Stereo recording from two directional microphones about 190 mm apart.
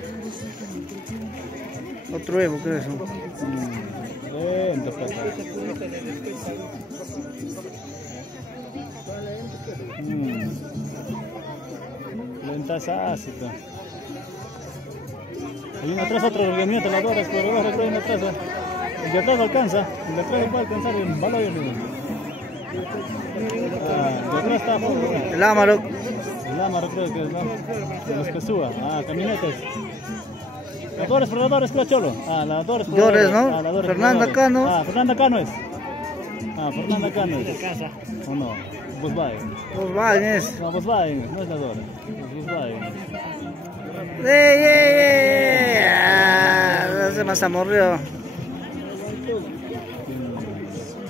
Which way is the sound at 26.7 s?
35° left (ahead or behind).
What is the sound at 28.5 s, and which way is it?
Speech, 35° left (ahead or behind).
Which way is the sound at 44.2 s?
10° right (ahead or behind).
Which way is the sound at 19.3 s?
40° left (ahead or behind).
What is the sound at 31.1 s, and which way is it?
Speech, 30° left (ahead or behind).